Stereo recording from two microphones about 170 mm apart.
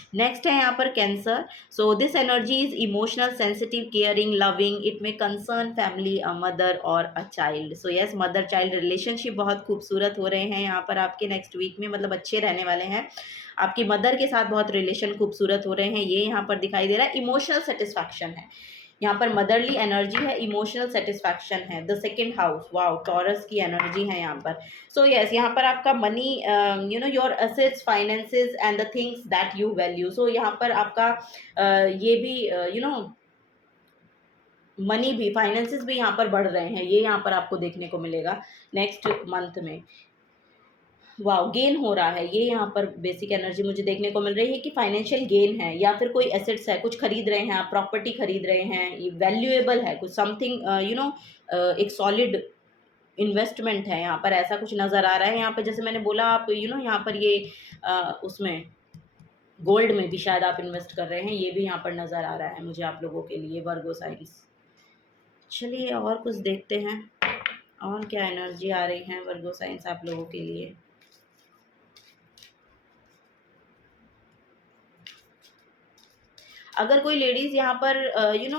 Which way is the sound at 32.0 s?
15° right (ahead or behind).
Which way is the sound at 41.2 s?
15° right (ahead or behind).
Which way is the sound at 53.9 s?
10° right (ahead or behind).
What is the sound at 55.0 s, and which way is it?
Speech, 40° left (ahead or behind).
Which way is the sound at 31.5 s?
15° right (ahead or behind).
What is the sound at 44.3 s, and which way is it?
A woman's voice, 15° right (ahead or behind).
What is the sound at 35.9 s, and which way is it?
A woman's voice, 15° right (ahead or behind).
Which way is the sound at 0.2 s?
15° right (ahead or behind).